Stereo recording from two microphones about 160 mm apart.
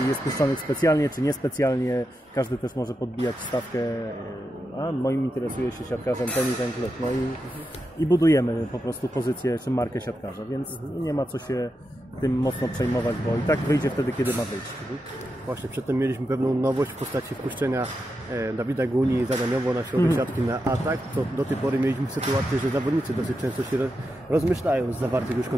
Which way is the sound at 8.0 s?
20° left (ahead or behind).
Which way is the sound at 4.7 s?
20° left (ahead or behind).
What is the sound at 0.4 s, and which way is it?
Speech, 15° left (ahead or behind).